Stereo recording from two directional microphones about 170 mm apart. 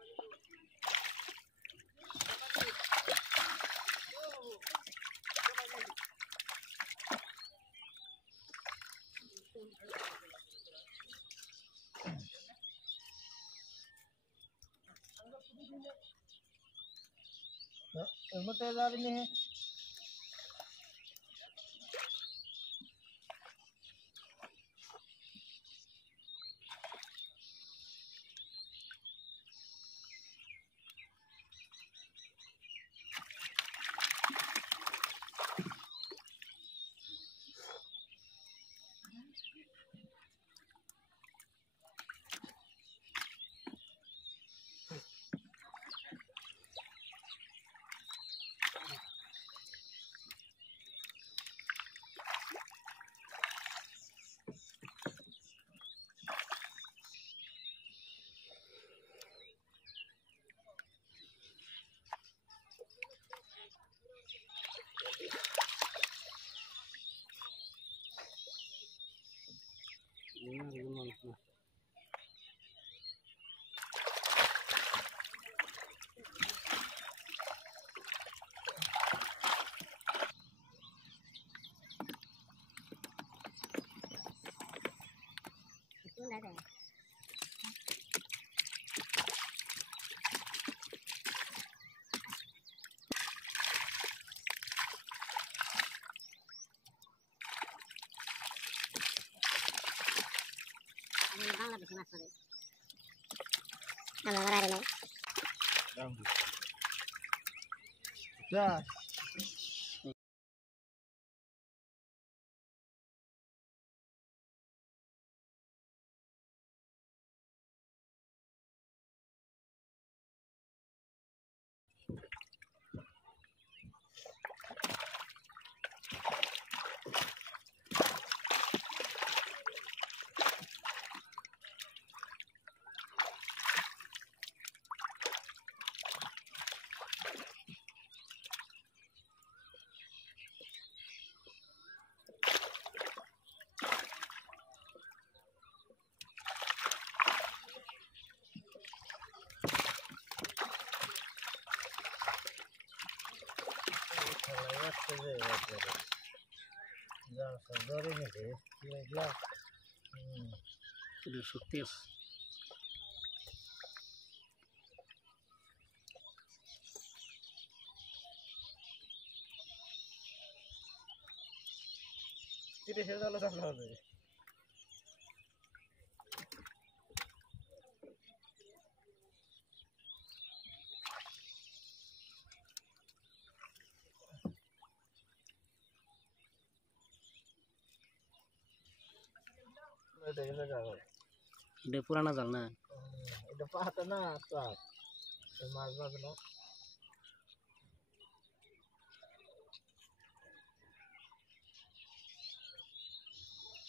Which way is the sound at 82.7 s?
10° right (ahead or behind).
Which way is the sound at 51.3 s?
10° right (ahead or behind).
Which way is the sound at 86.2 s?
5° right (ahead or behind).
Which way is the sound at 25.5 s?
70° left (ahead or behind).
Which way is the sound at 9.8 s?
5° left (ahead or behind).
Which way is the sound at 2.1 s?
15° right (ahead or behind).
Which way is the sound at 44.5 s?
70° left (ahead or behind).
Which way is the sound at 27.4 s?
75° left (ahead or behind).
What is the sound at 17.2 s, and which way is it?
Bird, 65° left (ahead or behind).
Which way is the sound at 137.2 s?
Centre (ahead or behind).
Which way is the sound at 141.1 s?
60° left (ahead or behind).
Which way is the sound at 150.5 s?
15° right (ahead or behind).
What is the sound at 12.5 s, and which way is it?
Bird, 60° left (ahead or behind).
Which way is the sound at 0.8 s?
40° left (ahead or behind).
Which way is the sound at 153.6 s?
15° right (ahead or behind).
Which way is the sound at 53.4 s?
Centre (ahead or behind).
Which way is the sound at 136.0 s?
25° left (ahead or behind).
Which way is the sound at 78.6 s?
30° right (ahead or behind).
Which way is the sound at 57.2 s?
70° left (ahead or behind).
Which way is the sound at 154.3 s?
15° right (ahead or behind).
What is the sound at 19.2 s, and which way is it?
Bird, 65° left (ahead or behind).